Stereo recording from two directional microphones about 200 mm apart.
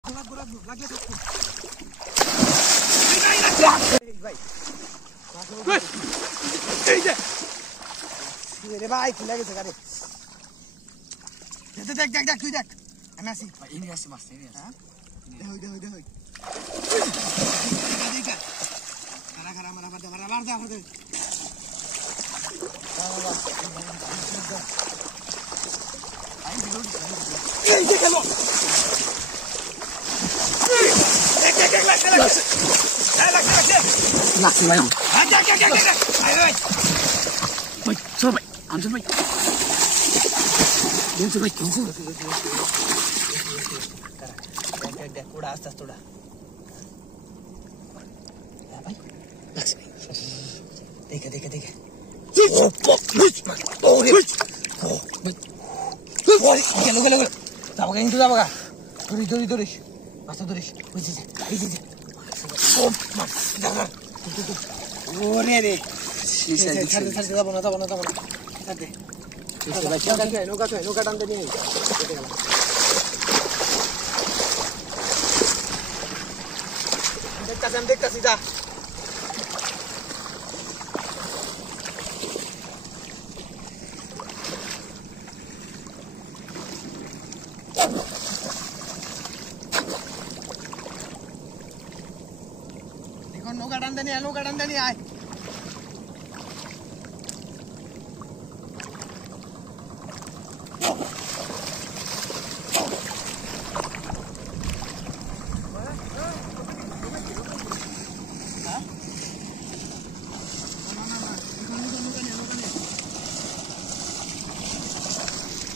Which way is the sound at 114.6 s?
30° left (ahead or behind).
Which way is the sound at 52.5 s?
65° left (ahead or behind).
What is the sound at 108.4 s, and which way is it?
Vehicle, 55° left (ahead or behind).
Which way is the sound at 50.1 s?
45° left (ahead or behind).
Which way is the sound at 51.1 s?
60° left (ahead or behind).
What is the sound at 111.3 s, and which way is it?
Boat, 20° left (ahead or behind).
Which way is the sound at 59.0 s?
15° left (ahead or behind).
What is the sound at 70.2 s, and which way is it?
Speech, 10° right (ahead or behind).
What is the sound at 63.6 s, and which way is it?
Speech, 15° left (ahead or behind).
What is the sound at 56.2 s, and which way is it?
Dog, 30° left (ahead or behind).